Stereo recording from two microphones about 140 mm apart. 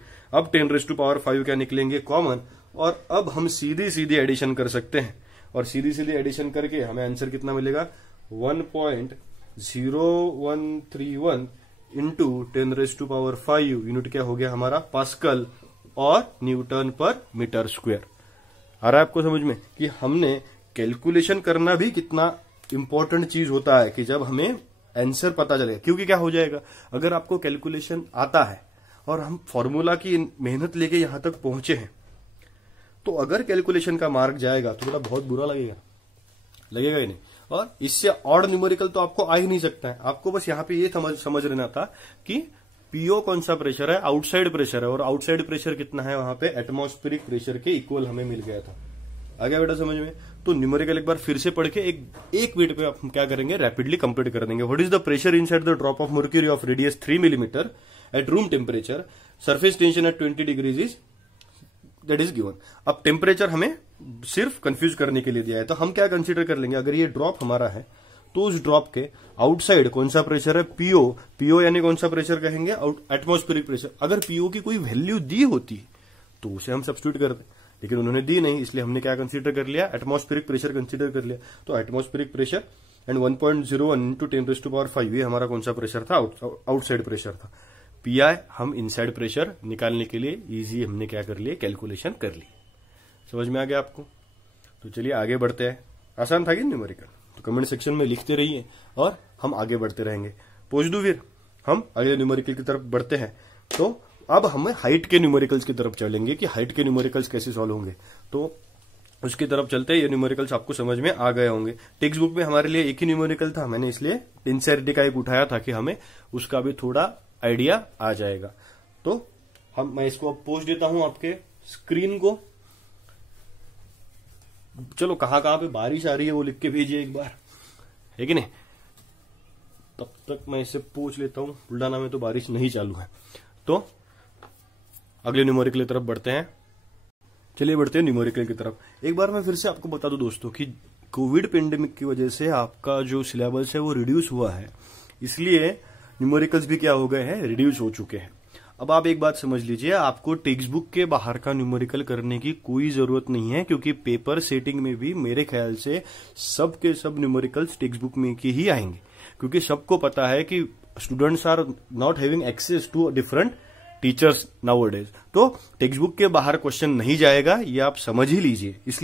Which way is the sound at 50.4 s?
25° right (ahead or behind).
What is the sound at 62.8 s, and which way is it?
Speech, 15° right (ahead or behind).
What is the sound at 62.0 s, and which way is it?
Speech, 35° right (ahead or behind).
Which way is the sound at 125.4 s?
55° right (ahead or behind).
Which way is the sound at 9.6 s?
25° right (ahead or behind).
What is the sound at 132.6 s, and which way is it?
Speech, 50° left (ahead or behind).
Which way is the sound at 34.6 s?
45° left (ahead or behind).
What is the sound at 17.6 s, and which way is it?
Speech, 15° left (ahead or behind).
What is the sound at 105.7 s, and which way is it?
Speech, 30° right (ahead or behind).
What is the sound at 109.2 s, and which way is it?
Speech, 10° right (ahead or behind).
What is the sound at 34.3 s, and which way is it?
Speech, 35° left (ahead or behind).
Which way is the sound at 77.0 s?
35° left (ahead or behind).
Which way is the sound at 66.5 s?
20° left (ahead or behind).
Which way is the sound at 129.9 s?
55° left (ahead or behind).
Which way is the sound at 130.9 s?
20° left (ahead or behind).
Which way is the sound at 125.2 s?
35° right (ahead or behind).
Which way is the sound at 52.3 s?
35° right (ahead or behind).